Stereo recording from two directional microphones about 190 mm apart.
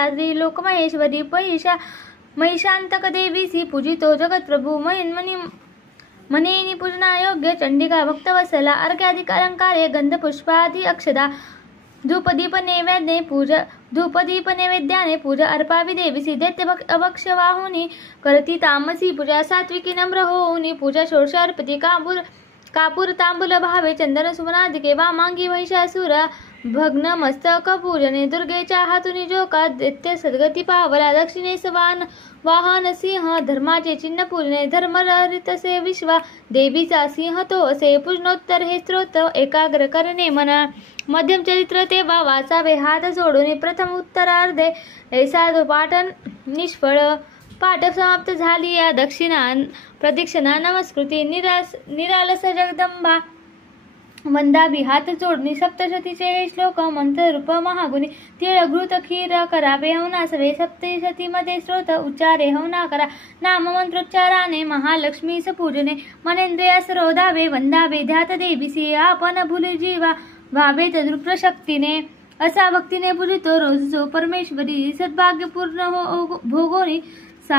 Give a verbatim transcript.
लोकमहेश्वरी पहिषा महिषांतक देवीसी पूजितो जगत्प्रभू मयन्मणि मनेनी पूजनायोग्य चंडिका भक्तवत्सला अर्घ्यादिक अलंकारे गंधपुष्पादि अक्षदा धूपदीप नैवेद्ये पूजा धूपदीप नैवेद्याने पूजा अर्पावी देवीसी दैत्य अभक्षवाहुनी करती तामसी पूजा सात्विकी नम्र होऊनी पूजा षोडशार्पती कापूर कापूर तांबूल भावे चंदन सुमनादिके वामांगी महिषासुरा भग्न मस्तक पूजने दुर्गेच्या हातुनी जोका दैत्य सद्गती पावला दक्षिणेस वाहन वाहन सिंह धर्माचे चिन्ह पूजने धर्मरहितसे विश्वा देवीचा सिंह तो असे पूजनोत्तर हे स्तोत्र एकाग्र करणे मना मध्यम चरित्र तेव्हा वाचावे हात जोडून प्रथम उत्तरार्धे ऐसा पाठन निष्फळ पाठ समाप्त झाली या दक्षिणा प्रदक्षिणा नमस्कृती निरास निरालस जगदंबा वंदावी हात जोडणी सप्तशतीचे हे श्लोक मंत्ररूप महागुणी तिळ घृत खीर करावे हवनासवे सप्तशतीमध्ये स्त्रोत उच्चारे हवना करा नाम मंत्रोच्चाराने महालक्ष्मीस पूजने मनेंद्रियास रोधावे वंदावे ध्यात देवीसी आपण भूल जीवा भावे तद्रुप शक्तीने असा भक्तीने पूजितो रोज जो परमेश्वरी सद्भाग्यपूर्ण हो भोगोनी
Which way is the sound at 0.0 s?
15° left (ahead or behind).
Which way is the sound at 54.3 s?
10° right (ahead or behind).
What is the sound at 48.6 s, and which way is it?
A woman's voice, 45° left (ahead or behind).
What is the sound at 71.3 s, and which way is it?
A woman's voice, 5° right (ahead or behind).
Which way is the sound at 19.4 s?
20° left (ahead or behind).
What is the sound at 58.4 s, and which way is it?
A woman's voice, 10° right (ahead or behind).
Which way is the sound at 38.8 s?
20° left (ahead or behind).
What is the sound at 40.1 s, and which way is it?
A woman's voice, 45° left (ahead or behind).